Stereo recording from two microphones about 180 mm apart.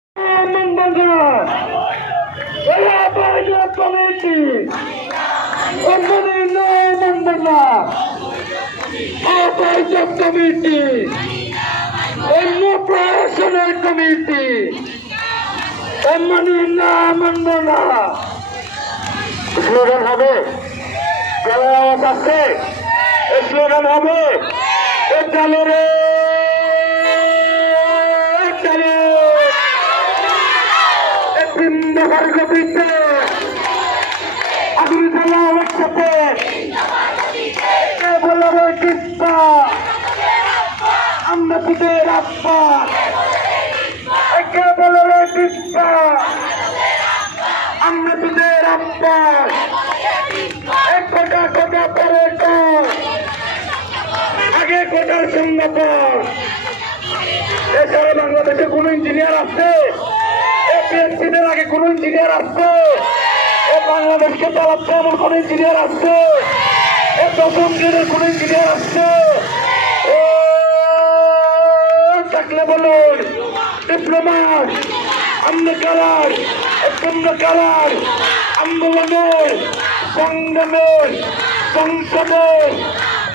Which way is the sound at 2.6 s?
40° left (ahead or behind).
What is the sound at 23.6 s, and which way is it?
A man's voice, 35° left (ahead or behind).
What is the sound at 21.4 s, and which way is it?
A man's voice, 30° left (ahead or behind).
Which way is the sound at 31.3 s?
60° left (ahead or behind).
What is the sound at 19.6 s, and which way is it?
Speech, 25° left (ahead or behind).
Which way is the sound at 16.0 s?
40° left (ahead or behind).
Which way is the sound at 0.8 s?
45° left (ahead or behind).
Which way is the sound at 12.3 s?
55° left (ahead or behind).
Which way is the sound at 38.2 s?
20° left (ahead or behind).